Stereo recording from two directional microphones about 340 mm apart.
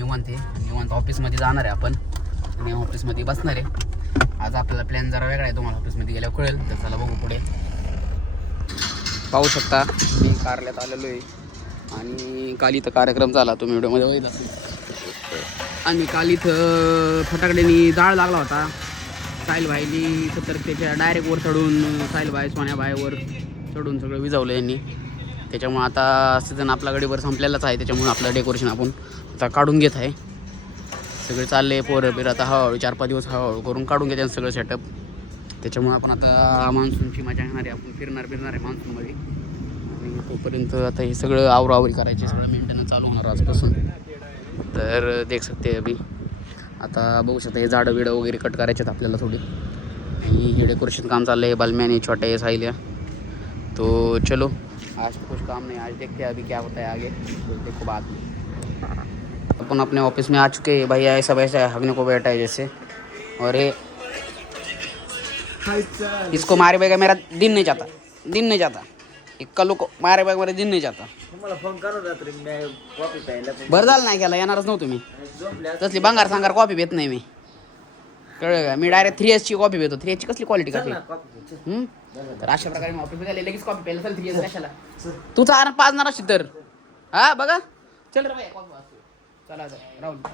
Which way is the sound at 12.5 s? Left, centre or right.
Right.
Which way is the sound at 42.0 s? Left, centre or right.
Left.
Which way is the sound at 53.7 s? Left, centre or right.
Centre.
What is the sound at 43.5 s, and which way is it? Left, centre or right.
Speech, centre.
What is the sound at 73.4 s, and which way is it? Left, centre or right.
Speech, centre.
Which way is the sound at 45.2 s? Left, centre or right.
Centre.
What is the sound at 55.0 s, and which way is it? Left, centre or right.
Speech, centre.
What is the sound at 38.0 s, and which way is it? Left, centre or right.
Speech, centre.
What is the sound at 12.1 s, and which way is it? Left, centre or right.
Speech, centre.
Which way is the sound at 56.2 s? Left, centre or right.
Centre.